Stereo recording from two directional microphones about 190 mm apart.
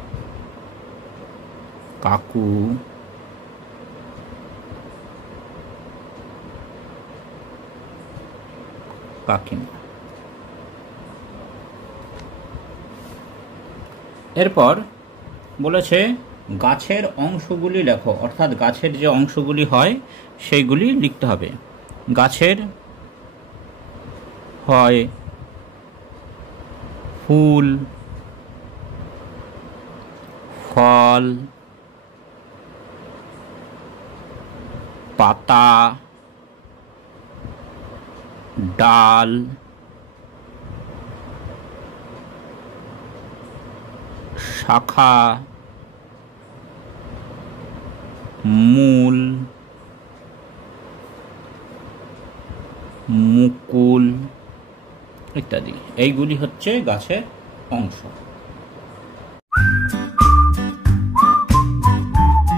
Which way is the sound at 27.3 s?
60° right (ahead or behind).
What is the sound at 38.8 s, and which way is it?
Speech, 55° right (ahead or behind).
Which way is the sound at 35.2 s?
55° right (ahead or behind).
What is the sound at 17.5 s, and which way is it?
Speech, 65° right (ahead or behind).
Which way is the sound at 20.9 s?
55° right (ahead or behind).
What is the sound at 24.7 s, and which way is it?
A man's voice, 55° right (ahead or behind).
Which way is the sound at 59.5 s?
Centre (ahead or behind).